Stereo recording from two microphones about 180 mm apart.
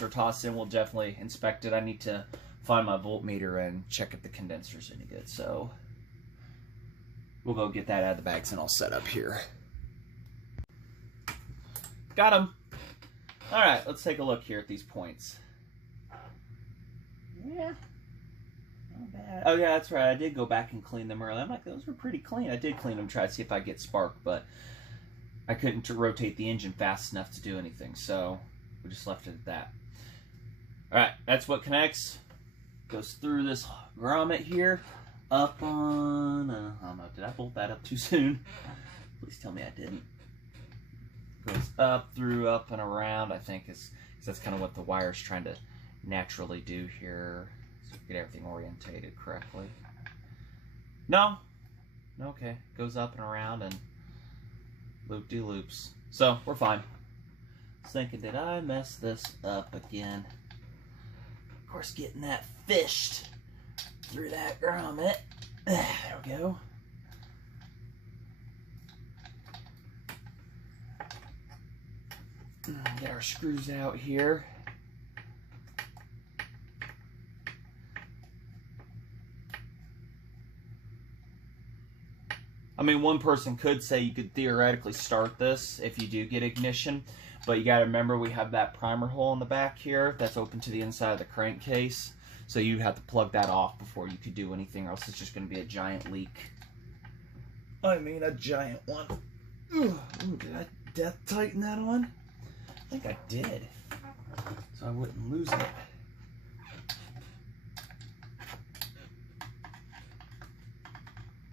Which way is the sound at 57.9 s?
30° right (ahead or behind).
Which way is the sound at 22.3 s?
20° right (ahead or behind).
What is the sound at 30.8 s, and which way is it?
Speech, 30° right (ahead or behind).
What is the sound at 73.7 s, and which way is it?
Speech, 30° right (ahead or behind).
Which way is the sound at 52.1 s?
35° right (ahead or behind).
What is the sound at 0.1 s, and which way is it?
Speech, 35° right (ahead or behind).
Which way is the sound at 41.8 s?
40° right (ahead or behind).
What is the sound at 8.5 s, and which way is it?
Speech, 65° right (ahead or behind).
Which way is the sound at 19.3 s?
15° right (ahead or behind).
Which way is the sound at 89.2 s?
30° right (ahead or behind).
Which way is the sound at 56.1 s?
35° right (ahead or behind).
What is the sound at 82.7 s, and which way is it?
Speech, 35° right (ahead or behind).